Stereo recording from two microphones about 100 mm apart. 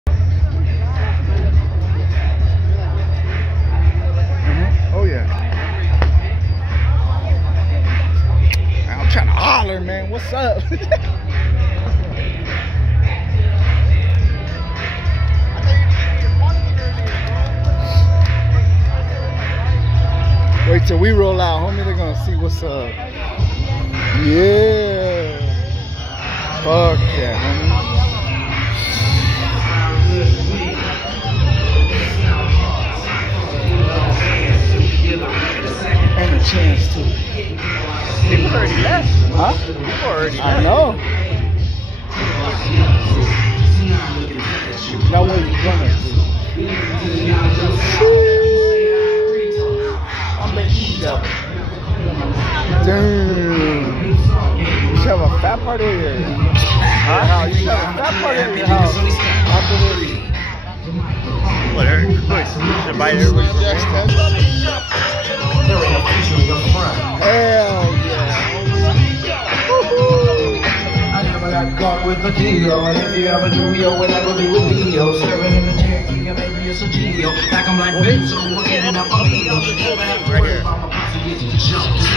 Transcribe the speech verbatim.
Mm-hmm. Oh yeah. I'm trying to holler, man. What's up? Wait till we roll out, homie. They're gonna see what's up. Yeah. Fuck yeah, homie. And a chance too. People already left. Huh? People already left. I know. Now where you going? Damn. You should have a fat party in your house. You should have a fat party in your house. After this. Whatever. You should buy everybody's Jack's ten. Hell yeah. I never got caught with a deal. And if you ever do, yo, whatever be with me, yo. Staring in the chair, yeah, baby, it's a deal. Like I'm like, bitch, so we're getting up on me. Right here.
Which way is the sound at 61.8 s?
20° left (ahead or behind).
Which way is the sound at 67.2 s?
40° left (ahead or behind).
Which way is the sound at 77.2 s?
45° left (ahead or behind).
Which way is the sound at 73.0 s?
35° left (ahead or behind).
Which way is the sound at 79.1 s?
35° left (ahead or behind).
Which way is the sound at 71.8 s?
35° left (ahead or behind).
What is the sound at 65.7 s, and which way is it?
Music, 30° left (ahead or behind).